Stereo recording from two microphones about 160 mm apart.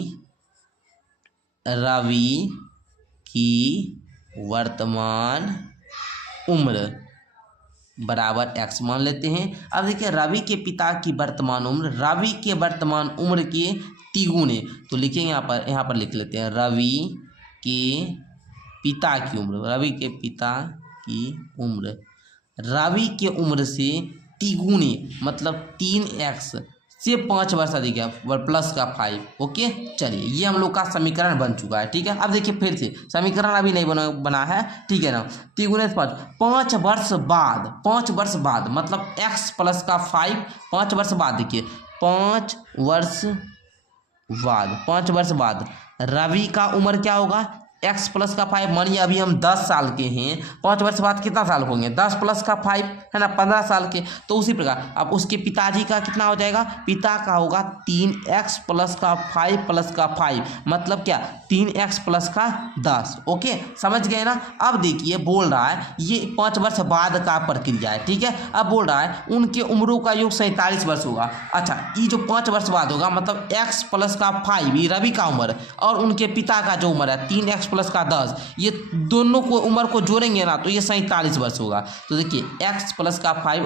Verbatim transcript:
रवि की वर्तमान उम्र बराबर एक्स मान लेते हैं। अब देखिए रवि के पिता की वर्तमान उम्र, रवि के वर्तमान उम्र के तिगुन है, तो लिखेंगे यहाँ पर, यहाँ पर लिख लेते हैं रवि के पिता की उम्र, रवि के पिता की उम्र रवि के उम्र से तिगुनी मतलब तीन एक्स से पाँच वर्ष अधिक है, प्लस का फाइव। ओके चलिए ये हम लोग का समीकरण बन चुका है। ठीक है, अब देखिए फिर से समीकरण अभी नहीं बना बना है। ठीक है ना, तिगुने पाँच पाँच वर्ष बाद, पाँच वर्ष बाद मतलब एक्स प्लस का फाइव, पाँच वर्ष बाद देखिए पाँच वर्ष बाद पाँच वर्ष बाद रवि का उम्र क्या होगा, एक्स प्लस का फाइव। मानिए अभी हम दस साल के हैं, पाँच वर्ष बाद कितना साल होंगे, दस प्लस का फाइव है ना, पंद्रह साल के। तो उसी प्रकार अब उसके पिताजी का कितना हो जाएगा, पिता का होगा तीन एक्स प्लस का फाइव प्लस का फाइव मतलब क्या, तीन एक्स प्लस का दस। ओके समझ गए ना। अब देखिए बोल रहा है ये पाँच वर्ष बाद का प्रक्रिया है। ठीक है, अब बोल रहा है उनके उम्रों का योग सैंतालीस वर्ष होगा। अच्छा ये जो पाँच वर्ष बाद होगा मतलब एक्स प्लस का फाइव ये रवि का उम्र और उनके पिता का जो उम्र है तीन एक्स प्लस का दस, ये दोनों को उम्र को जोड़ेंगे ना तो ये सैंतालीस वर्ष होगा। तो देखिए एक्स प्लस का फाइव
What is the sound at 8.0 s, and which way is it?
Speech, 35° right (ahead or behind).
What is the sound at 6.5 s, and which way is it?
Speech, 35° right (ahead or behind).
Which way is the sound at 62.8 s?
35° right (ahead or behind).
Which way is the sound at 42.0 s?
50° right (ahead or behind).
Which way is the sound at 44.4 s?
50° right (ahead or behind).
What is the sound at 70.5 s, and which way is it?
A man's voice, 15° right (ahead or behind).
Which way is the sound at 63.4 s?
15° right (ahead or behind).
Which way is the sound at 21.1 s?
30° right (ahead or behind).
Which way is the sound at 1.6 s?
35° right (ahead or behind).